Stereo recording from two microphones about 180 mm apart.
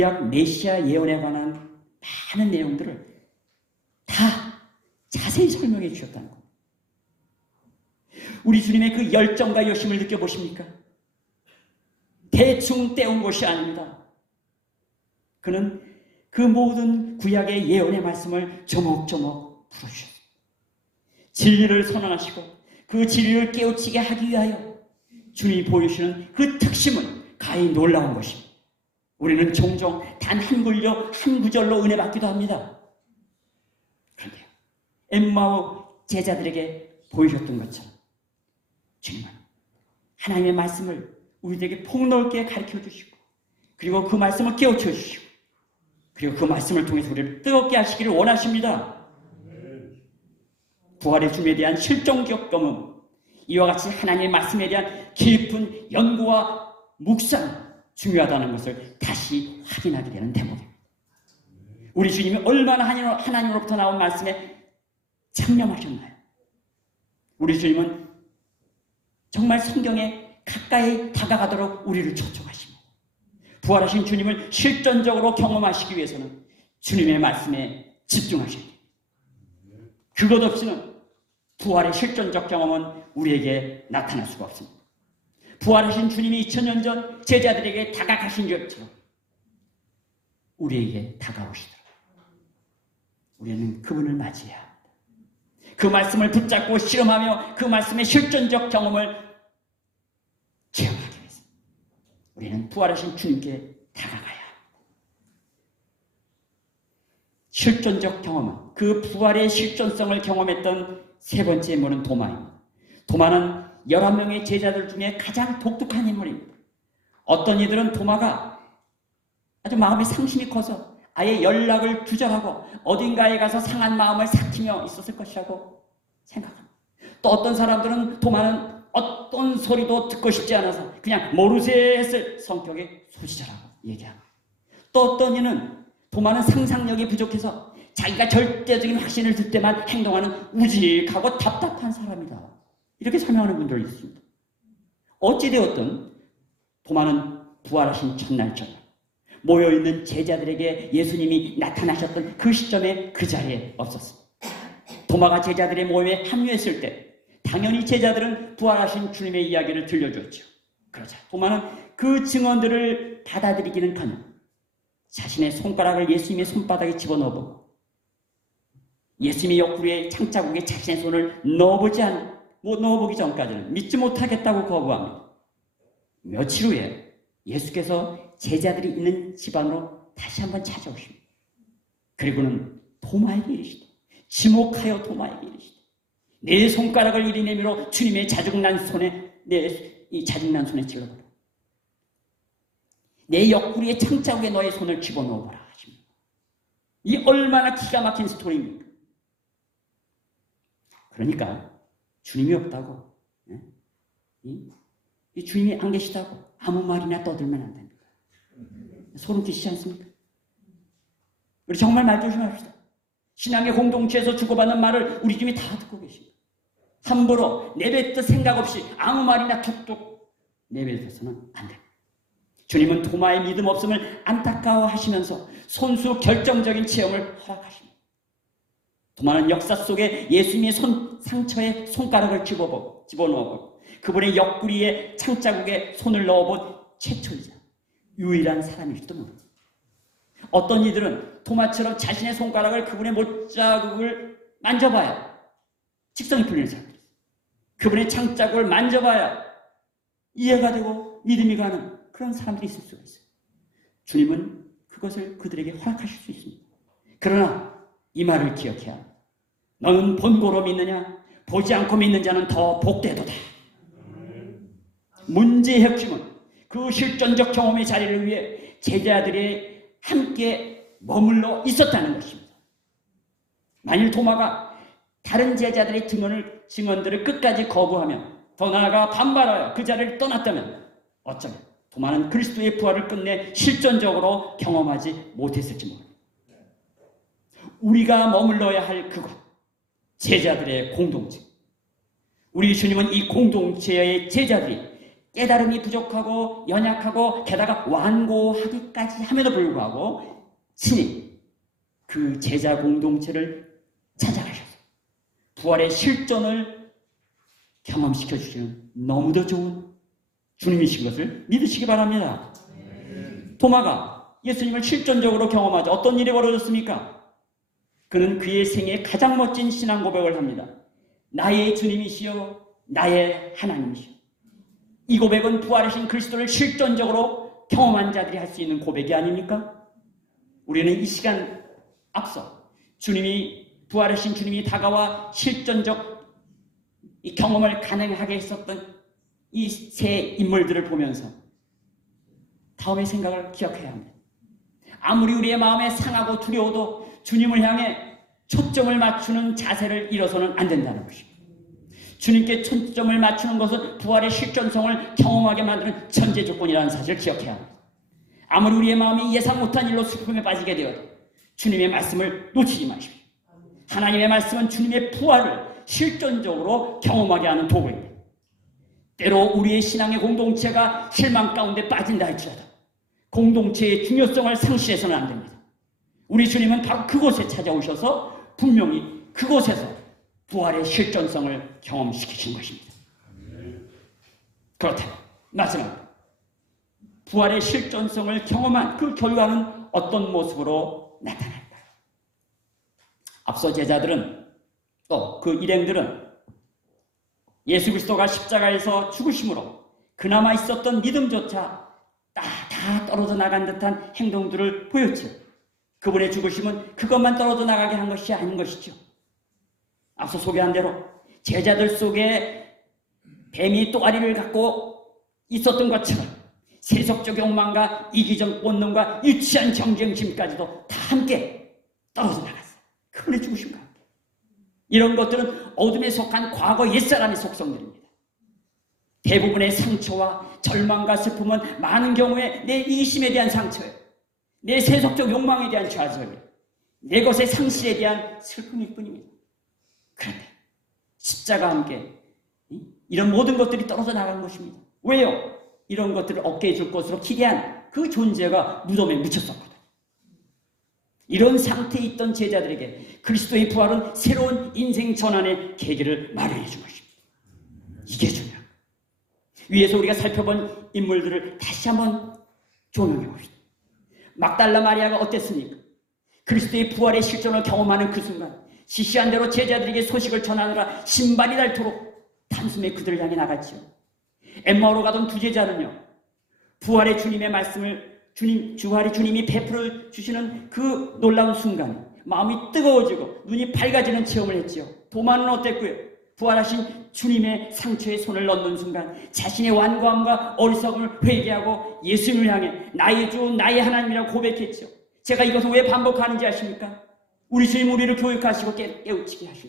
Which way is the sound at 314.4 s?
45° left (ahead or behind).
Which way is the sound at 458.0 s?
45° left (ahead or behind).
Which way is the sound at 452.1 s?
45° left (ahead or behind).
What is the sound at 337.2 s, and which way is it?
A man's voice, 45° left (ahead or behind).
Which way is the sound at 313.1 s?
45° left (ahead or behind).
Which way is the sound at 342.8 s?
45° left (ahead or behind).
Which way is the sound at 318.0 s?
45° left (ahead or behind).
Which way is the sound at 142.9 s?
45° left (ahead or behind).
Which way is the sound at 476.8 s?
45° left (ahead or behind).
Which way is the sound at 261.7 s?
45° left (ahead or behind).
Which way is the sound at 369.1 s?
45° left (ahead or behind).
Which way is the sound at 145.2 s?
45° left (ahead or behind).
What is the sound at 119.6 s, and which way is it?
Speech, 45° left (ahead or behind).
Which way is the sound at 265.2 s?
45° left (ahead or behind).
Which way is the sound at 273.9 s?
45° left (ahead or behind).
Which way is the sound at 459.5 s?
45° left (ahead or behind).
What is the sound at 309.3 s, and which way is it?
A man's voice, 45° left (ahead or behind).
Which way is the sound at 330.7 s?
45° left (ahead or behind).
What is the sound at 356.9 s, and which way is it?
A man's voice, 45° left (ahead or behind).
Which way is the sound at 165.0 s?
45° left (ahead or behind).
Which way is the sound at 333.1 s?
45° left (ahead or behind).